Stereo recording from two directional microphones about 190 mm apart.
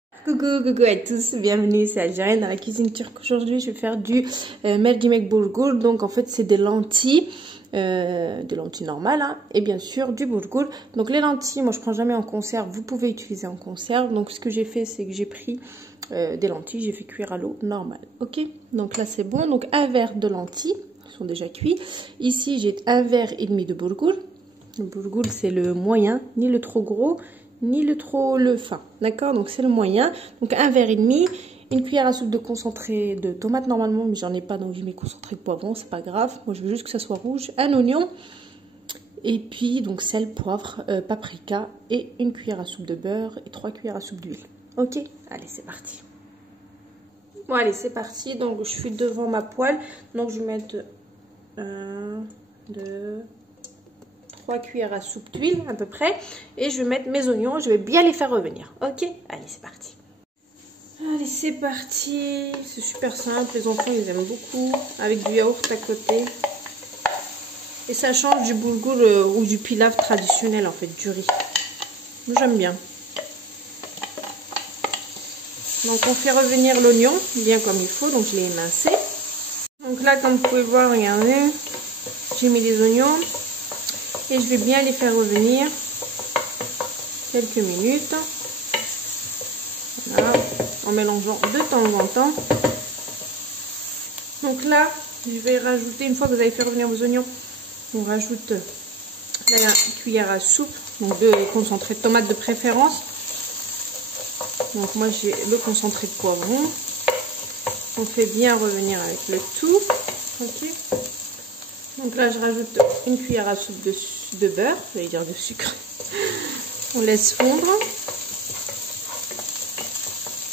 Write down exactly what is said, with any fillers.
Coucou, coucou à tous, bienvenue, c'est Algérienne dans la cuisine turque. Aujourd'hui, je vais faire du euh, mercimek bulgur. Donc en fait, c'est des lentilles, euh, des lentilles normales, hein, et bien sûr du bulgur. Donc les lentilles, moi je prends jamais en conserve, vous pouvez utiliser en conserve. Donc ce que j'ai fait, c'est que j'ai pris euh, des lentilles, j'ai fait cuire à l'eau normale. Ok, donc là c'est bon. Donc un verre de lentilles, ils sont déjà cuits. Ici j'ai un verre et demi de bulgur. Le bulgur c'est le moyen, ni le trop gros, ni le trop le fin, d'accord? Donc c'est le moyen. Donc un verre et demi, une cuillère à soupe de concentré de tomate normalement, mais j'en ai pas, donc je mets concentré de poivron, c'est pas grave. Moi je veux juste que ça soit rouge. Un oignon, et puis donc sel, poivre, euh, paprika, et une cuillère à soupe de beurre et trois cuillères à soupe d'huile. Ok, allez c'est parti. Bon allez c'est parti. Donc je suis devant ma poêle, donc je vais mettre un, deux, trois cuillères à soupe d'huile à peu près, et je vais mettre mes oignons, je vais bien les faire revenir. Ok, allez c'est parti. Allez c'est parti, c'est super simple, les enfants ils aiment beaucoup, avec du yaourt à côté, et ça change du bulgur euh, ou du pilaf traditionnel en fait, du riz. J'aime bien. Donc on fait revenir l'oignon bien comme il faut, donc je l'ai émincé. Donc là comme vous pouvez voir, regardez, j'ai mis les oignons et je vais bien les faire revenir quelques minutes. Voilà, en mélangeant de temps en temps. Donc là, je vais rajouter, une fois que vous avez fait revenir vos oignons, on rajoute la cuillère à soupe, donc de concentré de tomate de préférence. Donc moi j'ai le concentré de poivron. On fait bien revenir avec le tout. Ok. Donc là je rajoute une cuillère à soupe de, de beurre, j'allais dire de sucre. On laisse fondre.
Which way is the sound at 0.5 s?
30° right (ahead or behind).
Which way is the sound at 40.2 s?
25° right (ahead or behind).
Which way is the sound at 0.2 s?
15° right (ahead or behind).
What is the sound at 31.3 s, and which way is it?
A woman's voice, 30° right (ahead or behind).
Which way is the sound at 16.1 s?
20° right (ahead or behind).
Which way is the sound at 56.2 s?
5° left (ahead or behind).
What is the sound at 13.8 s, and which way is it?
A woman's voice, 30° right (ahead or behind).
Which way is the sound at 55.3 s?
20° right (ahead or behind).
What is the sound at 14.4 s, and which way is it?
A woman's voice, 10° right (ahead or behind).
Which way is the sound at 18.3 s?
35° right (ahead or behind).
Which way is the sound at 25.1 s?
5° right (ahead or behind).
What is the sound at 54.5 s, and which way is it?
Speech, 40° right (ahead or behind).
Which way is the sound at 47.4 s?
10° right (ahead or behind).